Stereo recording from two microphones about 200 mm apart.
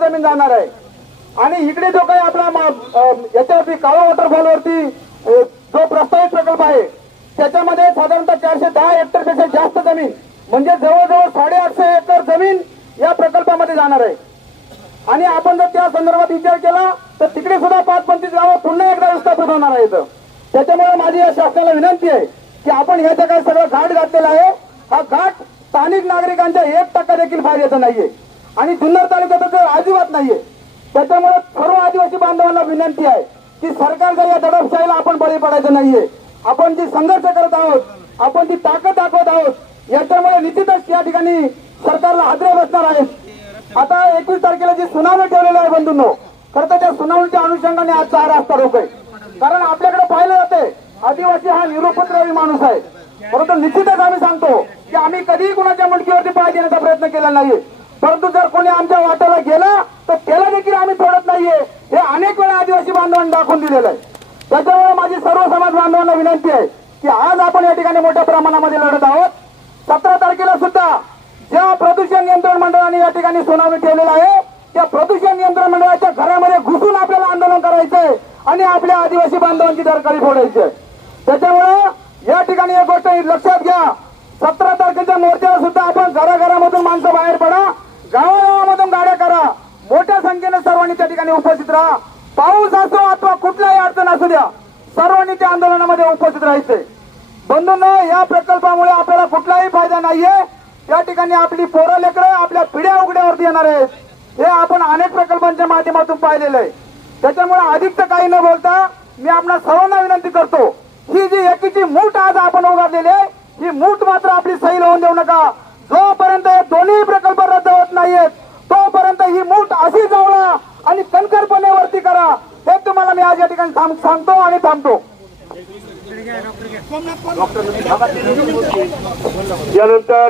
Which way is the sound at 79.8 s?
20° right (ahead or behind).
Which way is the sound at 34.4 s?
20° right (ahead or behind).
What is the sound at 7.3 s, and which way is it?
Speech, 25° right (ahead or behind).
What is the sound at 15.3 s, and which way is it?
Speech, 15° right (ahead or behind).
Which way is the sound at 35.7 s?
30° right (ahead or behind).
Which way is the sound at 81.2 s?
15° right (ahead or behind).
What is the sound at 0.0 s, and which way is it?
A man's voice, 15° right (ahead or behind).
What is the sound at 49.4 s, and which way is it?
Speech, 20° right (ahead or behind).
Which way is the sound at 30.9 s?
25° right (ahead or behind).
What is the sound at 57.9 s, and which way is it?
A man's voice, 15° right (ahead or behind).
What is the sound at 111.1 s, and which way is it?
A man's voice, 15° right (ahead or behind).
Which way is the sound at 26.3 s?
15° right (ahead or behind).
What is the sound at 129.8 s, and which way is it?
A man's voice, 15° right (ahead or behind).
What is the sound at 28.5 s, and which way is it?
Speech, 15° right (ahead or behind).